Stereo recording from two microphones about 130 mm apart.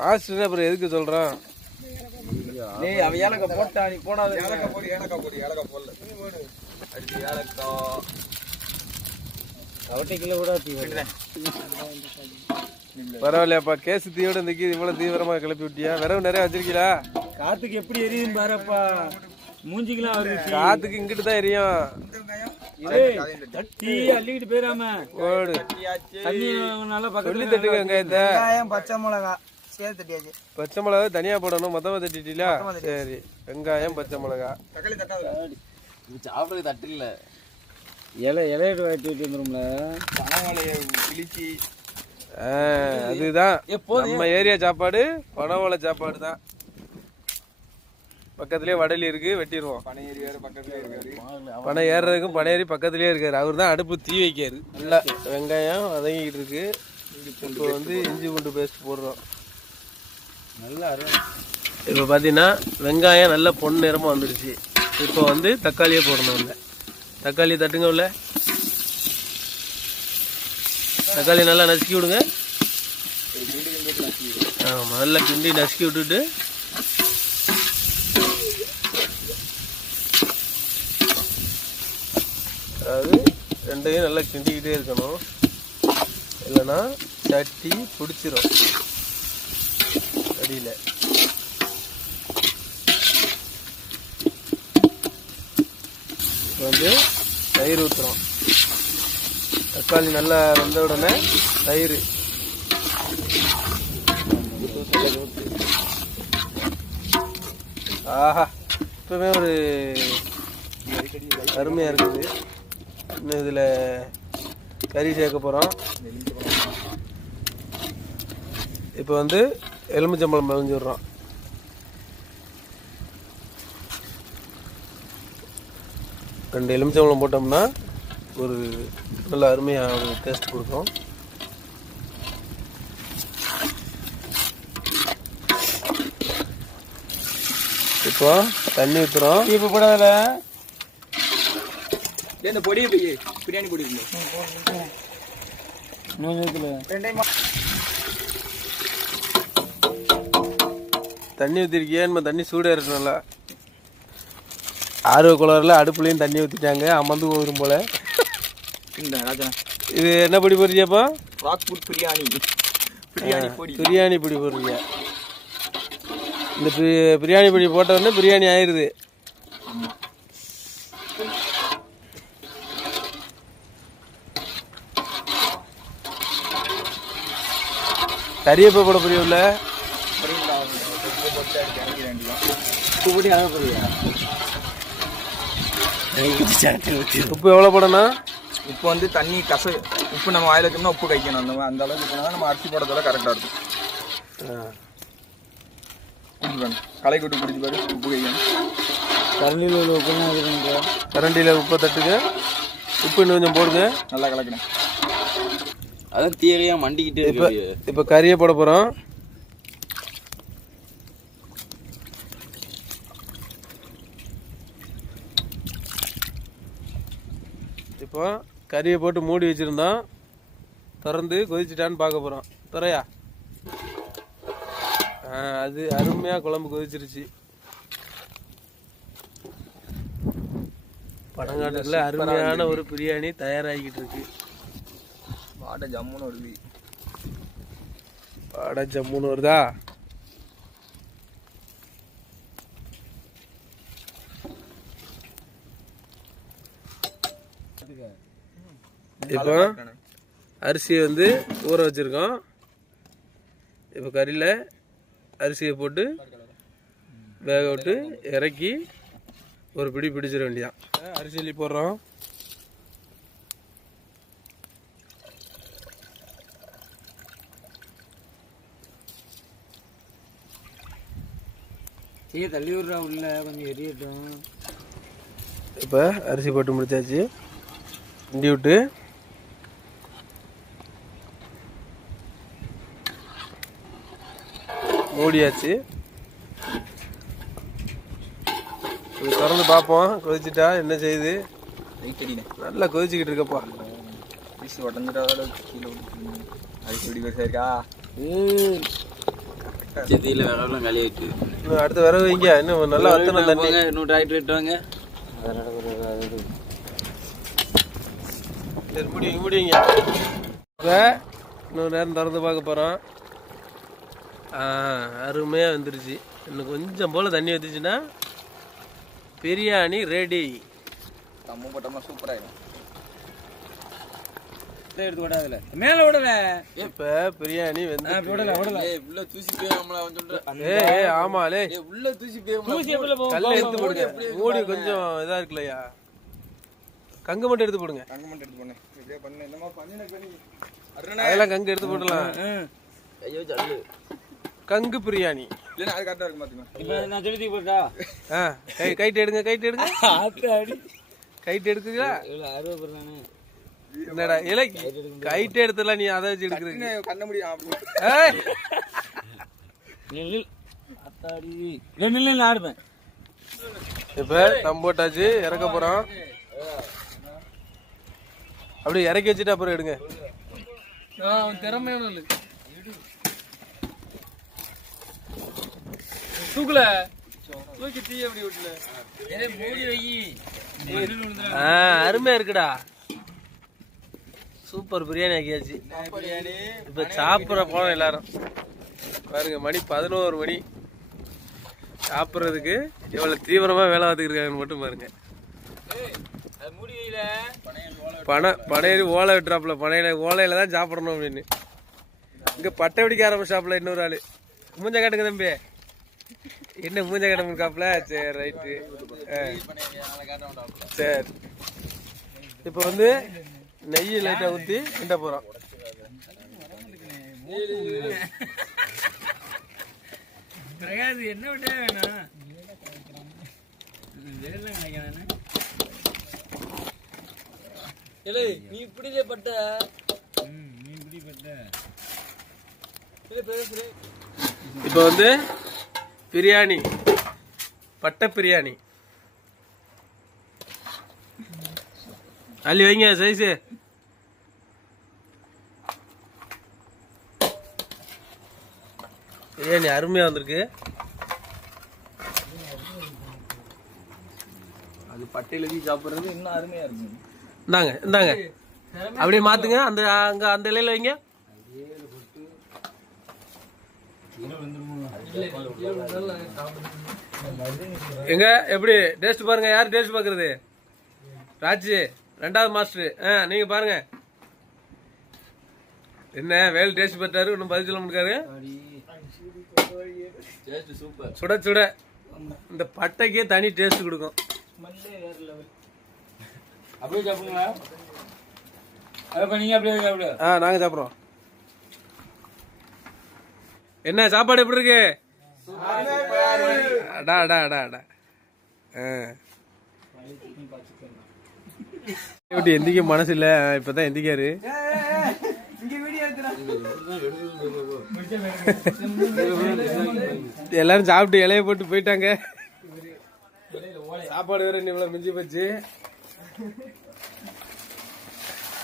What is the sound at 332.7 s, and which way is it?
Speech, 45° left (ahead or behind).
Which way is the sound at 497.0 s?
15° right (ahead or behind).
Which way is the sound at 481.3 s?
10° right (ahead or behind).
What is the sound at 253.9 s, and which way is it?
Speech, 15° right (ahead or behind).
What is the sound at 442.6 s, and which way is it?
Speech, 15° right (ahead or behind).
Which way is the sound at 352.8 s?
50° left (ahead or behind).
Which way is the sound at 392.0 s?
10° right (ahead or behind).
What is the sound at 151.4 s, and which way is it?
Speech, 5° right (ahead or behind).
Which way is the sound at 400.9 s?
25° right (ahead or behind).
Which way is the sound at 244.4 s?
10° right (ahead or behind).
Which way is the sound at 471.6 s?
10° right (ahead or behind).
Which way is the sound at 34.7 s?
70° left (ahead or behind).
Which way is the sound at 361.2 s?
40° left (ahead or behind).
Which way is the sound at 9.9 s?
55° right (ahead or behind).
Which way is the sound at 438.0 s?
30° right (ahead or behind).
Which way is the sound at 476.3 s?
10° right (ahead or behind).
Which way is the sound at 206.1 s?
65° right (ahead or behind).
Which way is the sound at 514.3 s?
40° left (ahead or behind).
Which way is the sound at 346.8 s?
90° left.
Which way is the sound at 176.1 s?
Centre (ahead or behind).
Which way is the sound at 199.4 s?
45° left (ahead or behind).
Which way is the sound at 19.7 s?
50° right (ahead or behind).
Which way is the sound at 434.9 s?
5° right (ahead or behind).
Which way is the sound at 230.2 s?
Centre (ahead or behind).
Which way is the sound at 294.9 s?
15° right (ahead or behind).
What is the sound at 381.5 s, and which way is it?
Speech, 10° right (ahead or behind).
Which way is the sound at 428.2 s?
50° right (ahead or behind).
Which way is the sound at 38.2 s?
40° right (ahead or behind).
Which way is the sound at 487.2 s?
40° right (ahead or behind).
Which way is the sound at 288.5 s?
Centre (ahead or behind).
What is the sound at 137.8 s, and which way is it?
Speech, centre (ahead or behind).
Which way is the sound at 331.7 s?
40° right (ahead or behind).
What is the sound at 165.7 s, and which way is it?
Filing, 5° left (ahead or behind).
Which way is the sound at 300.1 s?
40° right (ahead or behind).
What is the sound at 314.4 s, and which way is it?
Speech, 5° right (ahead or behind).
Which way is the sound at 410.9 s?
15° right (ahead or behind).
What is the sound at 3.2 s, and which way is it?
Speech, 90° left.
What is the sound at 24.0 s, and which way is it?
Speech, 70° right (ahead or behind).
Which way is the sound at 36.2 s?
30° left (ahead or behind).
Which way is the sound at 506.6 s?
40° right (ahead or behind).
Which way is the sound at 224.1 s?
10° right (ahead or behind).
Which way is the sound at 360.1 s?
70° left (ahead or behind).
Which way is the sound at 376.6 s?
20° right (ahead or behind).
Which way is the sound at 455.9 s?
40° left (ahead or behind).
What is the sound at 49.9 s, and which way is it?
Speech, 50° right (ahead or behind).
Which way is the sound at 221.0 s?
10° right (ahead or behind).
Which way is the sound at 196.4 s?
10° left (ahead or behind).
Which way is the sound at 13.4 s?
10° left (ahead or behind).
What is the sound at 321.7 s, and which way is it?
Speech, 25° right (ahead or behind).